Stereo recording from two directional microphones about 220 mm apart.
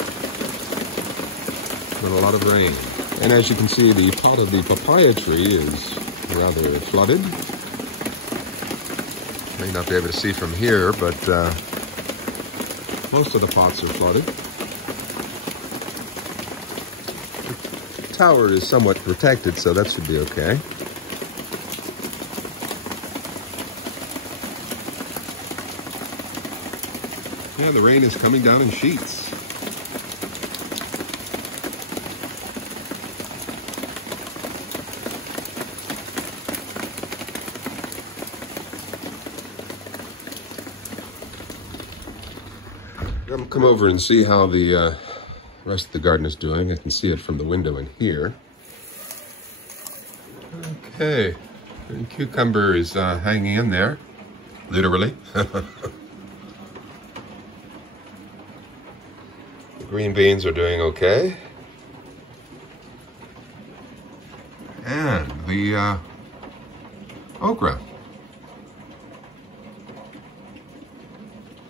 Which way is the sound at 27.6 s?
30° left (ahead or behind).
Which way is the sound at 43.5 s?
25° left (ahead or behind).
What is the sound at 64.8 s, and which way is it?
Speech, centre (ahead or behind).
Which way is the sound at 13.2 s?
30° left (ahead or behind).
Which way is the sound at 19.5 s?
15° left (ahead or behind).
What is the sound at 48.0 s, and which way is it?
Speech, 20° left (ahead or behind).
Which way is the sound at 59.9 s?
Centre (ahead or behind).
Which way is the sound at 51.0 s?
Centre (ahead or behind).